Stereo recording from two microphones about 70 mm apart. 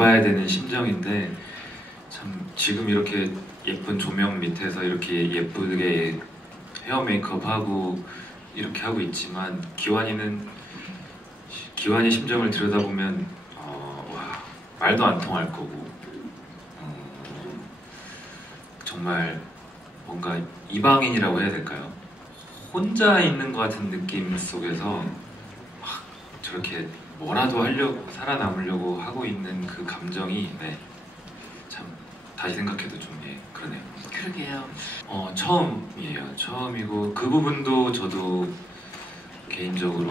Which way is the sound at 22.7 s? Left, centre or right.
Left.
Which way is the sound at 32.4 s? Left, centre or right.
Left.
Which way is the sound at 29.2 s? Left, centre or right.
Left.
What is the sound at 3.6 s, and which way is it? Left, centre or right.
A man's voice, left.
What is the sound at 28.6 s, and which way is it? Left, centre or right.
A man's voice, left.